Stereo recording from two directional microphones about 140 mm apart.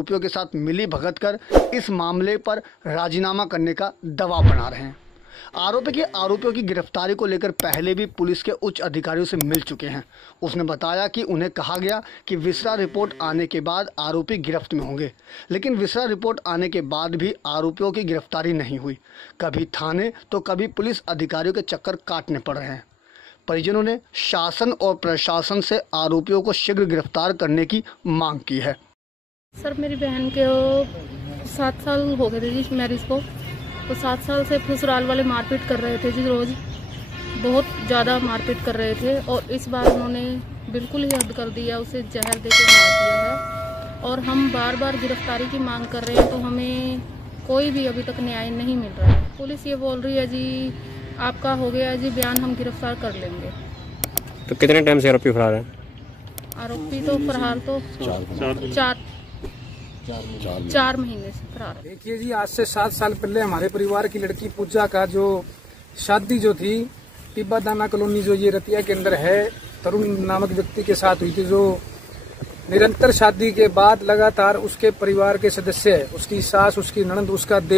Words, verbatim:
आरोपियों के साथ मिली भगत कर इस मामले पर राजीनामा करने का दबाव बना रहे हैं। आरोपी के आरोपियों की गिरफ्तारी को लेकर पहले भी पुलिस के उच्च अधिकारियों से मिल चुके हैं। उसने बताया कि उन्हें कहा गया कि विसरा रिपोर्ट आने के बाद आरोपी गिरफ्त में होंगे, लेकिन विसरा रिपोर्ट आने के बाद भी आरोपियों की गिरफ्तारी नहीं हुई। कभी थाने तो कभी पुलिस अधिकारियों के चक्कर काटने पड़ रहे हैं। परिजनों ने शासन और प्रशासन से आरोपियों को शीघ्र गिरफ्तार करने की मांग की है। सर, मेरी बहन के सात साल हो गए थे जी मैरिज को, तो सात साल से ससुराल वाले मारपीट कर रहे थे जी, रोज बहुत ज़्यादा मारपीट कर रहे थे और इस बार उन्होंने बिल्कुल ही हद कर दिया, उसे जहर देकर मार दिया है और हम बार बार गिरफ्तारी की मांग कर रहे हैं तो हमें कोई भी अभी तक न्याय नहीं मिल रहा है। पुलिस ये बोल रही है जी आपका हो गया जी बयान, हम गिरफ्तार कर लेंगे। तो कितने टाइम से आरोपी फरार है? आरोपी तो फरार तो चार चार चार महीने से फरार है। देखिए जी, आज से सात साल पहले हमारे परिवार की लड़की पूजा का जो शादी जो थी टिब्बा दाना कॉलोनी जो ये रतिया के अंदर है, तरुण नामक व्यक्ति के साथ हुई थी। जो निरंतर शादी के बाद लगातार उसके परिवार के सदस्य, उसकी सास, उसकी ननद, उसका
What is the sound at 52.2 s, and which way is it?
Speech, centre (ahead or behind).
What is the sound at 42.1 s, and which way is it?
Speech, centre (ahead or behind).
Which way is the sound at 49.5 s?
15° left (ahead or behind).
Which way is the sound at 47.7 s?
15° left (ahead or behind).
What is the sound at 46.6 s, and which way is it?
Vehicle, 65° left (ahead or behind).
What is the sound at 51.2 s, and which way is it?
Speech, 15° left (ahead or behind).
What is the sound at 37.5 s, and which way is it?
Speech, 15° left (ahead or behind).